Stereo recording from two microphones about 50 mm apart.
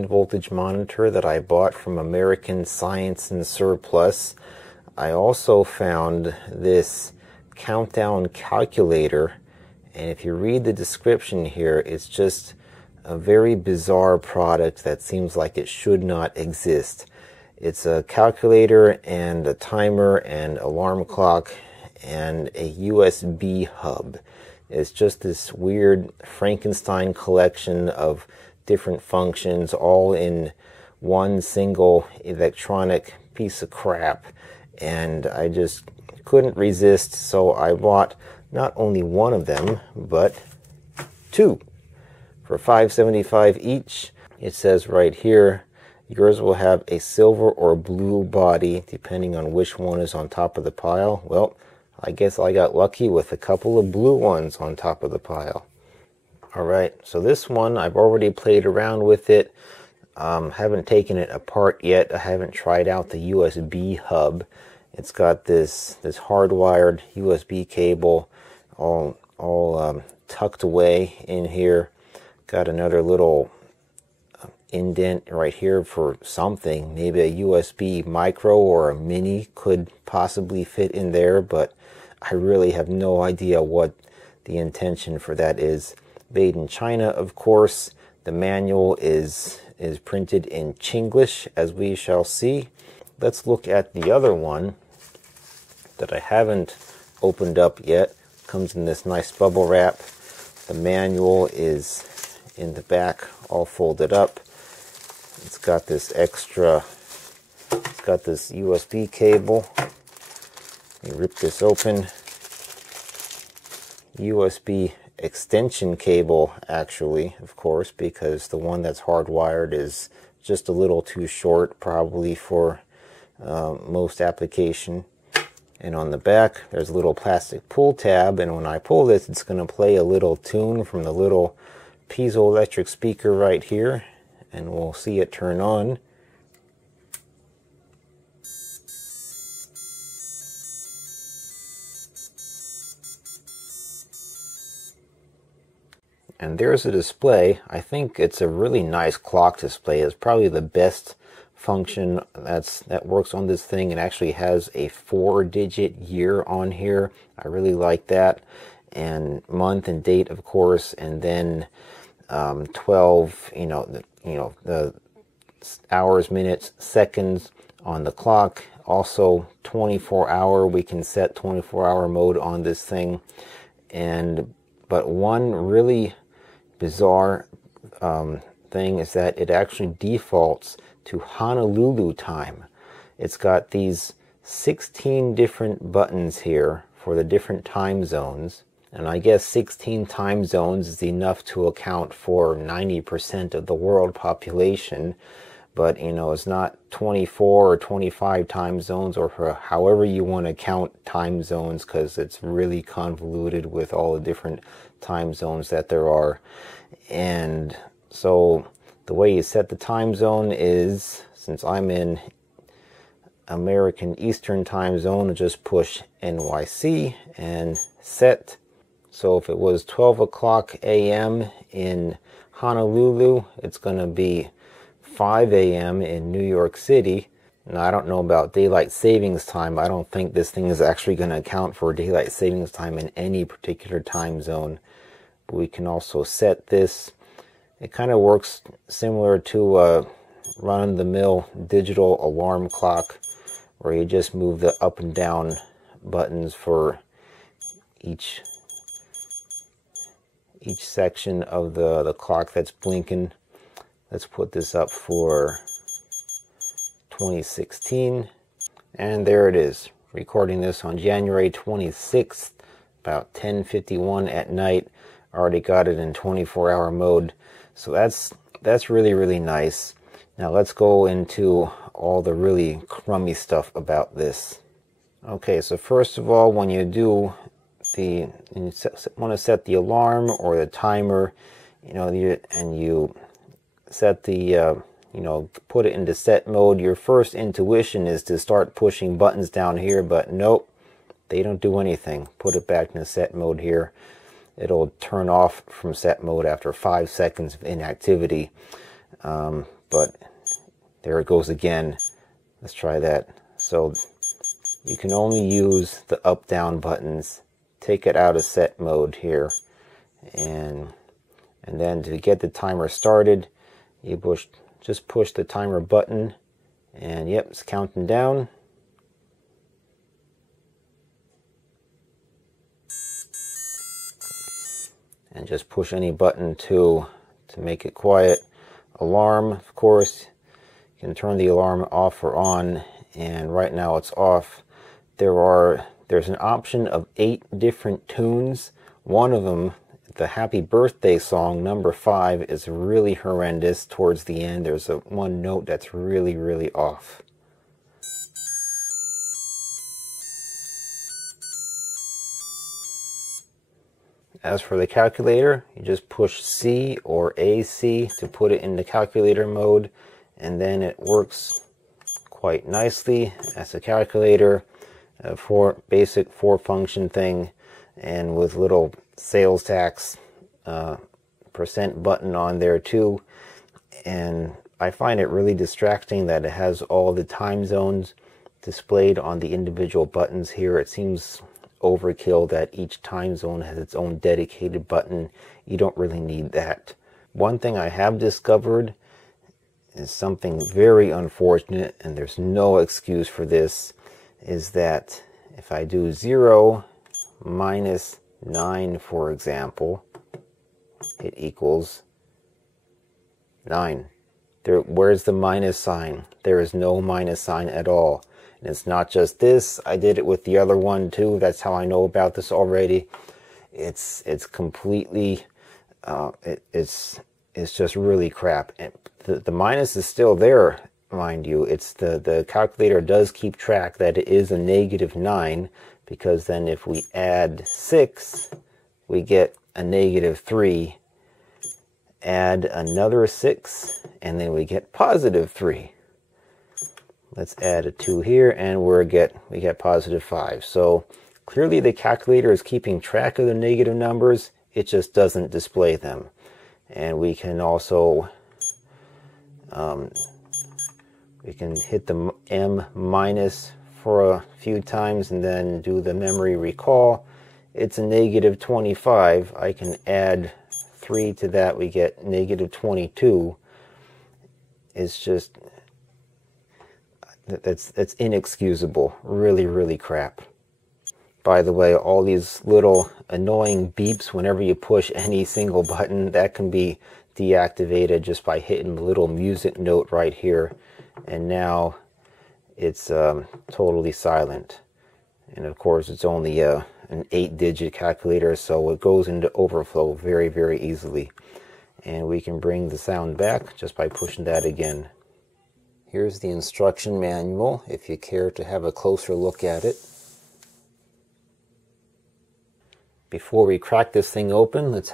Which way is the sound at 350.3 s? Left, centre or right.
Left.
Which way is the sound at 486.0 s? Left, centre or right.
Left.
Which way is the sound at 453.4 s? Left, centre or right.
Left.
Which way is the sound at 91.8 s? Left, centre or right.
Centre.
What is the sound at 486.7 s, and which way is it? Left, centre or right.
Speech, centre.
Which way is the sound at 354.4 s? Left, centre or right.
Left.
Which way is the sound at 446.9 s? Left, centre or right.
Left.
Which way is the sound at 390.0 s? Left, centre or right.
Left.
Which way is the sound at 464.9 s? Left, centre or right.
Left.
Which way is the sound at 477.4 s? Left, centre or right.
Left.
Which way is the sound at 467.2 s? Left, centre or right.
Left.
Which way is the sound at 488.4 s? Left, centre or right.
Centre.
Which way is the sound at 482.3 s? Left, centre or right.
Centre.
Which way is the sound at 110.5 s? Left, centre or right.
Centre.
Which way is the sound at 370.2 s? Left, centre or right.
Left.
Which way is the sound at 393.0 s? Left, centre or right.
Left.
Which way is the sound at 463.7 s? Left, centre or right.
Left.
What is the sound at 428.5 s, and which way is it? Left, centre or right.
Cash register, left.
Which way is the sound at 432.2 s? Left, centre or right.
Left.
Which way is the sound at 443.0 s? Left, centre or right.
Left.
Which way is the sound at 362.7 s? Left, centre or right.
Left.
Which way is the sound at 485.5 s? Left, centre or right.
Centre.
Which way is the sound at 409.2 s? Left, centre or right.
Centre.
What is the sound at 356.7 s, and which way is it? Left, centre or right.
Speech, left.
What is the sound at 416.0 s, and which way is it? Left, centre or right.
Speech, left.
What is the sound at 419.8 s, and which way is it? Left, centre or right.
Speech, left.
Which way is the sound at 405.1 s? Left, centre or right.
Left.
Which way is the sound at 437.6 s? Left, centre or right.
Left.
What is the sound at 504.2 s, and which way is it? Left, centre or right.
Speech, right.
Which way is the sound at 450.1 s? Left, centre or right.
Left.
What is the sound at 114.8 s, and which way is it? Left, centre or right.
Speech, centre.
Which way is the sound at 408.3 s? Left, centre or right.
Centre.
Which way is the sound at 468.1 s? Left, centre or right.
Left.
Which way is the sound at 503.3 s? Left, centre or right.
Centre.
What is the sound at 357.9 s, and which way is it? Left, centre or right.
Speech, left.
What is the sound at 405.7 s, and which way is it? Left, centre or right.
Speech, left.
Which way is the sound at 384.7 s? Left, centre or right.
Centre.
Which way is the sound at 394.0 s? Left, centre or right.
Left.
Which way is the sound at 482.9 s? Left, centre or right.
Left.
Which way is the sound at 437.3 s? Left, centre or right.
Left.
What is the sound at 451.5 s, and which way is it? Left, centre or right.
Speech, left.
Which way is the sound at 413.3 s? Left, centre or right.
Centre.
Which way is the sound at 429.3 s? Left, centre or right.
Left.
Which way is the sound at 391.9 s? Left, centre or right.
Left.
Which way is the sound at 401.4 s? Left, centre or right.
Left.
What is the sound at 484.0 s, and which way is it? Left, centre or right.
Speech, left.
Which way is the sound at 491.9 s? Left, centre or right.
Left.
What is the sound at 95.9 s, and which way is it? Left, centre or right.
Speech, centre.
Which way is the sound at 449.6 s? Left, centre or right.
Left.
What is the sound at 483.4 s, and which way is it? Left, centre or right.
Speech, left.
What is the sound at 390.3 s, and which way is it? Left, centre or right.
Speech, left.